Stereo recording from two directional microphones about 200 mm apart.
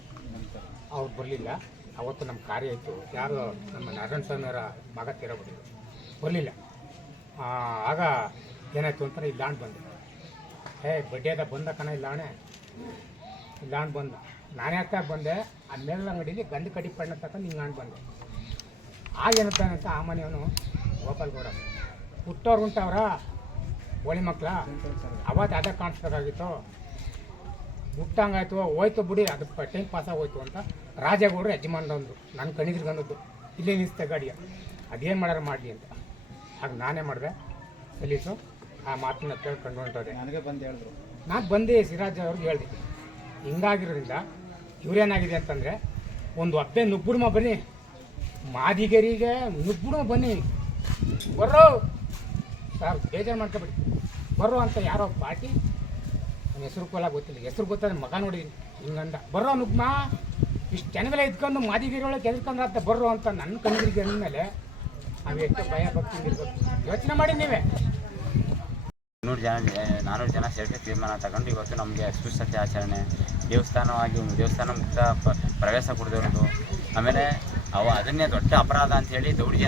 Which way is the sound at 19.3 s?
50° right (ahead or behind).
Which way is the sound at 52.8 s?
Centre (ahead or behind).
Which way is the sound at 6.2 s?
5° right (ahead or behind).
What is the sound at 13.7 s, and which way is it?
Speech, 5° right (ahead or behind).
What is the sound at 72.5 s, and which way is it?
Speech, centre (ahead or behind).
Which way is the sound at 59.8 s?
Centre (ahead or behind).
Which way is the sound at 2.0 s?
Centre (ahead or behind).